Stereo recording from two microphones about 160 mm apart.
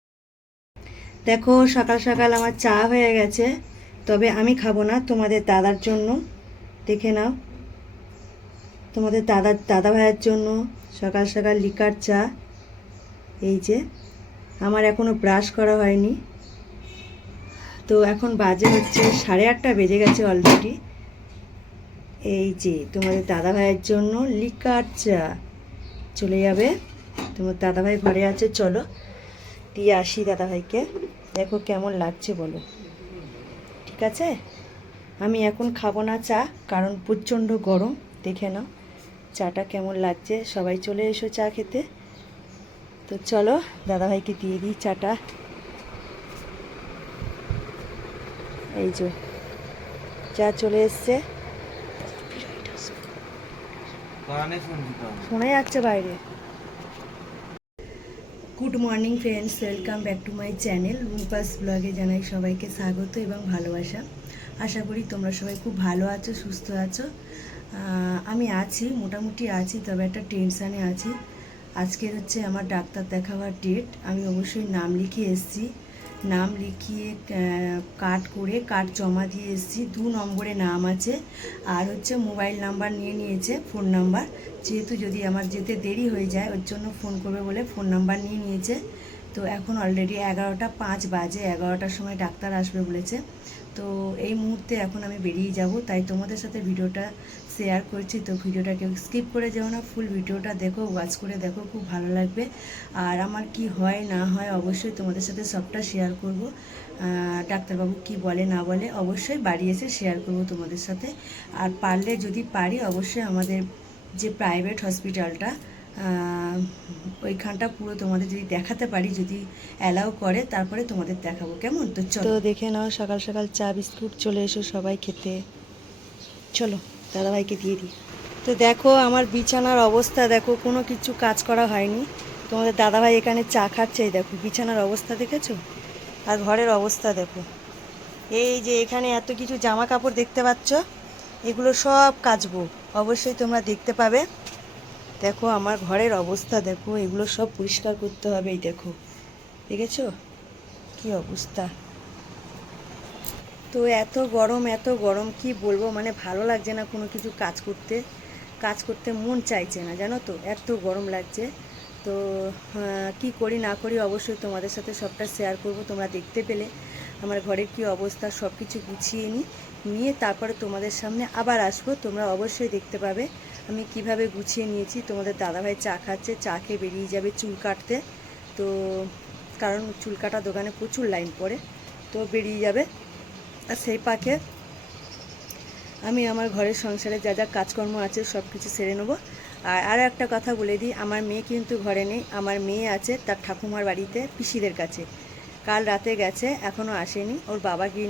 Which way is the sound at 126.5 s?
5° left (ahead or behind).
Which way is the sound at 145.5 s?
10° left (ahead or behind).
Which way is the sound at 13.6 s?
5° left (ahead or behind).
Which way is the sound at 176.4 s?
15° left (ahead or behind).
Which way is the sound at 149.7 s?
10° left (ahead or behind).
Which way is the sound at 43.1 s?
Centre (ahead or behind).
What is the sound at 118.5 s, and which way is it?
A woman's voice, 15° left (ahead or behind).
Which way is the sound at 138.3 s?
5° left (ahead or behind).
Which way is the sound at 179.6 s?
15° left (ahead or behind).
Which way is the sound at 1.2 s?
5° right (ahead or behind).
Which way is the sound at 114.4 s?
10° left (ahead or behind).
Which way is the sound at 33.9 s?
Centre (ahead or behind).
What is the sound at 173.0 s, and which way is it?
Speech, 5° left (ahead or behind).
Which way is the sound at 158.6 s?
15° left (ahead or behind).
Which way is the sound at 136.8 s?
10° left (ahead or behind).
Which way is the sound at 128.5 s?
20° left (ahead or behind).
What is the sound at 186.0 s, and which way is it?
Speech, 15° left (ahead or behind).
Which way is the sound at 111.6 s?
5° left (ahead or behind).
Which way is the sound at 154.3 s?
15° left (ahead or behind).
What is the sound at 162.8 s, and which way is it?
Speech, 10° left (ahead or behind).